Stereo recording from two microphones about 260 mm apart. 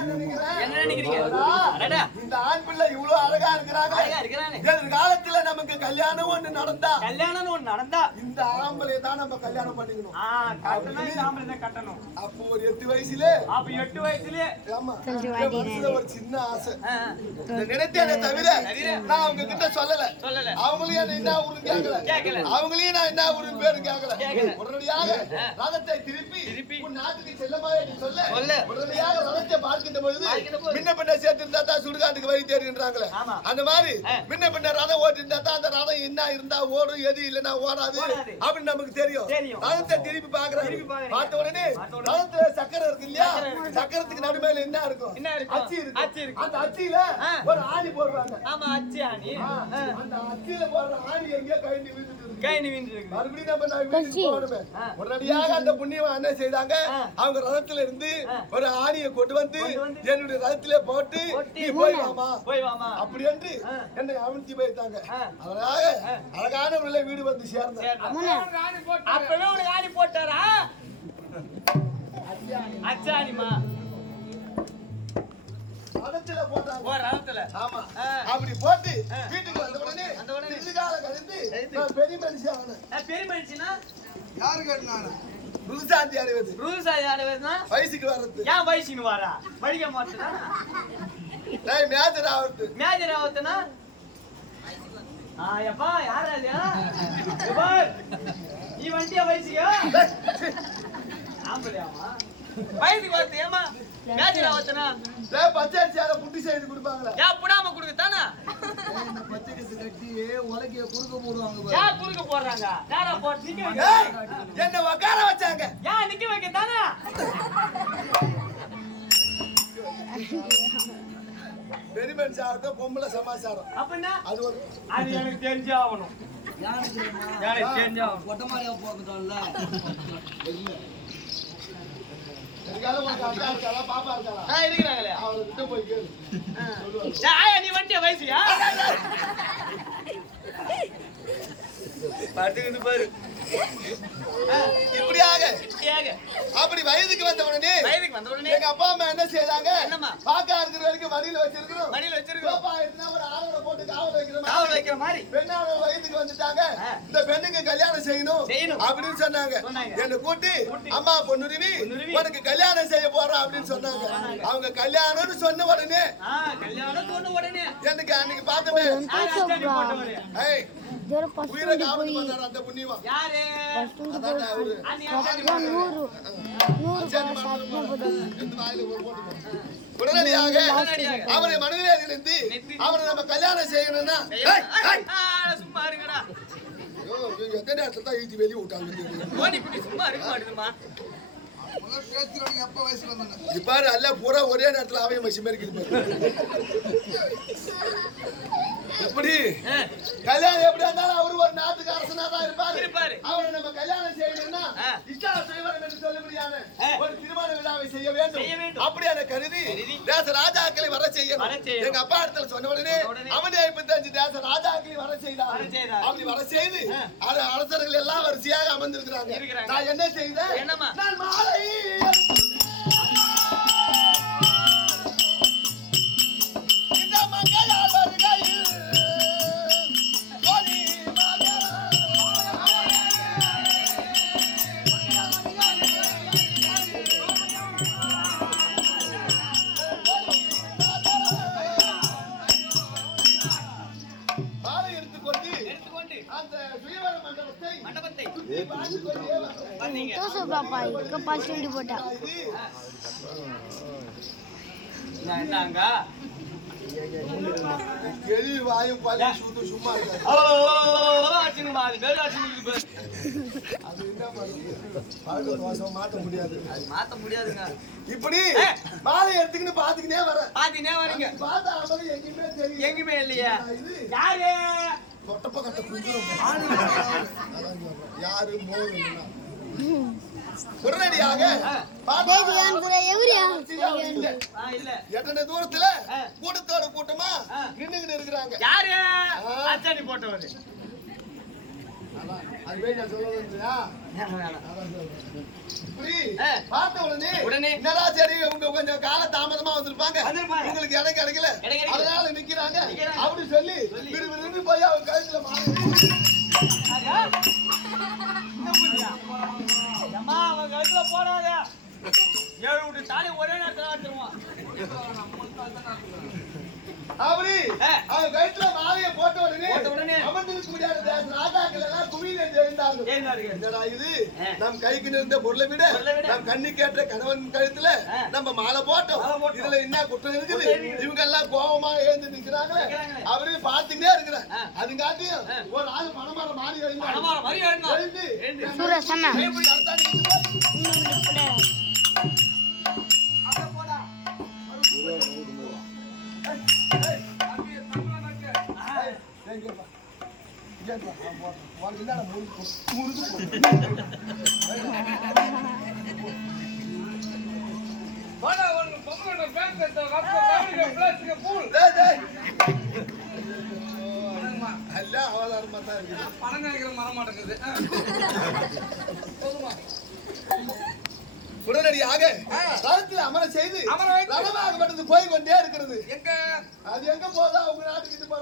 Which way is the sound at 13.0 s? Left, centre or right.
Centre.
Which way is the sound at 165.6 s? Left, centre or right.
Centre.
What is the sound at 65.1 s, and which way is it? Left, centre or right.
A man's voice, centre.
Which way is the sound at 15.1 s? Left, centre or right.
Centre.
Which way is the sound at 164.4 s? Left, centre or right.
Centre.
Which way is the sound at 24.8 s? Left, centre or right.
Centre.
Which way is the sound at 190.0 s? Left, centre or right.
Centre.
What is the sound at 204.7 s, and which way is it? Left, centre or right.
A man's voice, centre.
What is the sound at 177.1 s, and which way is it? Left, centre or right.
A man's voice, centre.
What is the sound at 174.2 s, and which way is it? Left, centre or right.
A man's voice, centre.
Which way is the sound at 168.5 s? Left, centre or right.
Centre.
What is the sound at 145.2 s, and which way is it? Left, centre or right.
A man's voice, centre.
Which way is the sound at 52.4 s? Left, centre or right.
Centre.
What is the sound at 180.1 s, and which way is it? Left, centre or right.
A man's voice, centre.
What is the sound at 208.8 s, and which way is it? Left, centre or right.
A man's voice, centre.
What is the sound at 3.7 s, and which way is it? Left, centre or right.
A man's voice, centre.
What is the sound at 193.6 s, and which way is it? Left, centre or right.
A man's voice, centre.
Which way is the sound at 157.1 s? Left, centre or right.
Centre.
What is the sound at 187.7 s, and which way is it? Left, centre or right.
A man's voice, centre.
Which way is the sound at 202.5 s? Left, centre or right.
Centre.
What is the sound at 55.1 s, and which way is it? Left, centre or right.
A man's voice, centre.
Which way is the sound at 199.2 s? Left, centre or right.
Centre.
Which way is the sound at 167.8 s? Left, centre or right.
Centre.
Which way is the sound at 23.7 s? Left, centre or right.
Centre.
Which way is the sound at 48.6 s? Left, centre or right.
Centre.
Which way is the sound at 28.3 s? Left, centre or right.
Centre.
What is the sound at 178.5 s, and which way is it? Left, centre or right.
A man's voice, centre.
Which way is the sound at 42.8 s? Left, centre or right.
Centre.